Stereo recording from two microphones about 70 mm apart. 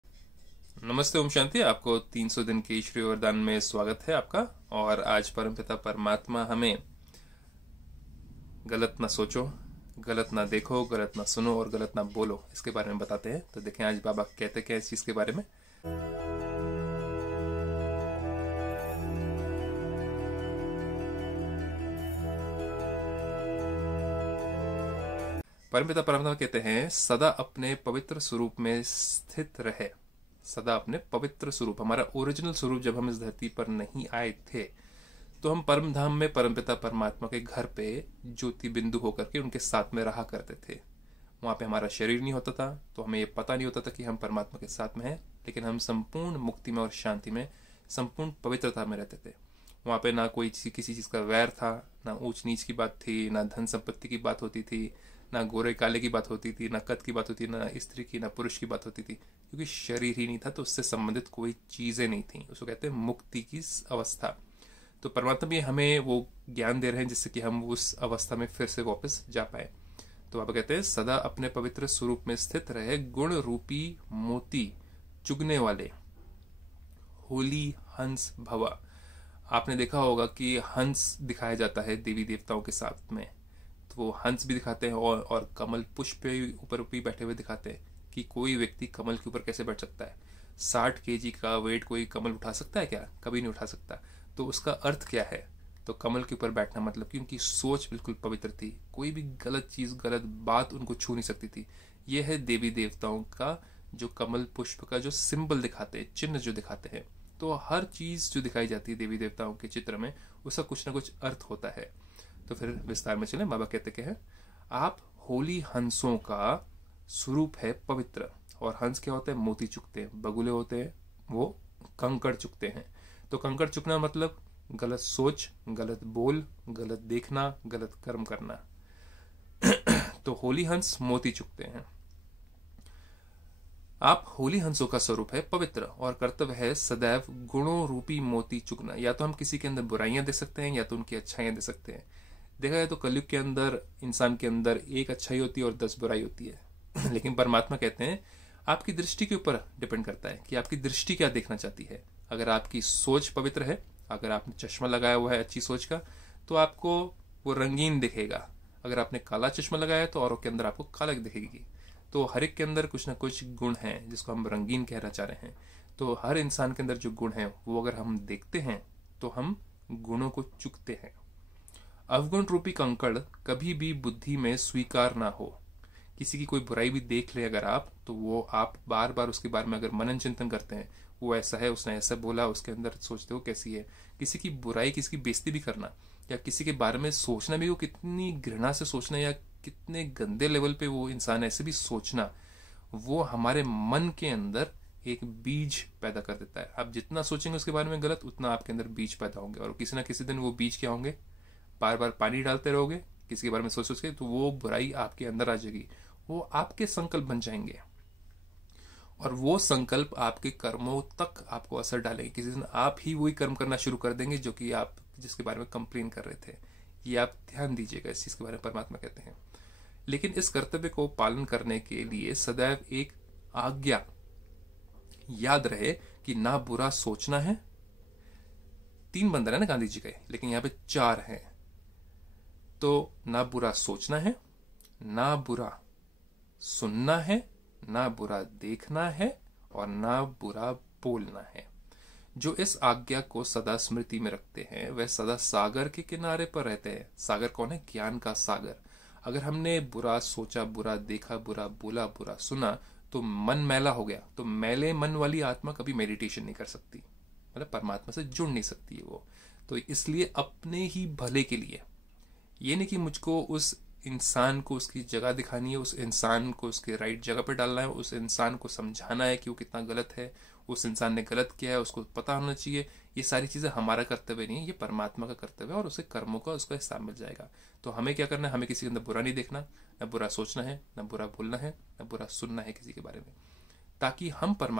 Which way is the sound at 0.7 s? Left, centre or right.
Centre.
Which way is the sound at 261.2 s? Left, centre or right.
Centre.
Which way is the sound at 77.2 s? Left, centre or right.
Centre.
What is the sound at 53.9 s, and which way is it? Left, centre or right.
Speech, centre.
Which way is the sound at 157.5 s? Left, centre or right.
Centre.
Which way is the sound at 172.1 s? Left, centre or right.
Right.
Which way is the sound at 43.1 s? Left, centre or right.
Centre.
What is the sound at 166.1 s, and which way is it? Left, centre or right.
Speech, right.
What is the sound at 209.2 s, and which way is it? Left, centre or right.
Speech, centre.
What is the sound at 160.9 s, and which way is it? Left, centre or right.
Speech, centre.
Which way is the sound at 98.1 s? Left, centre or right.
Centre.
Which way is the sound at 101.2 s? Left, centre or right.
Centre.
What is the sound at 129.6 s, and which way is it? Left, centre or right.
Throat clearing, right.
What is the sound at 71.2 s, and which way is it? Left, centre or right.
Speech, centre.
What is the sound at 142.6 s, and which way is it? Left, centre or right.
Speech, right.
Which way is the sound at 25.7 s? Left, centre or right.
Right.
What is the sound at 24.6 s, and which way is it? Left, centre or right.
Music, centre.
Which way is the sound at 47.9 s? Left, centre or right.
Centre.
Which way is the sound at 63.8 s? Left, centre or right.
Centre.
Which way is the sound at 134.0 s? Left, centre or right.
Centre.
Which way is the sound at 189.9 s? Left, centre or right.
Centre.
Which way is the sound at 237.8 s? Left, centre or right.
Right.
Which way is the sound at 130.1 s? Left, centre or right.
Centre.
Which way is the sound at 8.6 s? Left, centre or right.
Right.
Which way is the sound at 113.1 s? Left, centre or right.
Right.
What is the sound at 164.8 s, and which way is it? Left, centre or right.
Speech, centre.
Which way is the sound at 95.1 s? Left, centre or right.
Centre.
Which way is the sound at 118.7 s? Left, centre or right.
Centre.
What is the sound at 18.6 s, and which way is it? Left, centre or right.
Music, centre.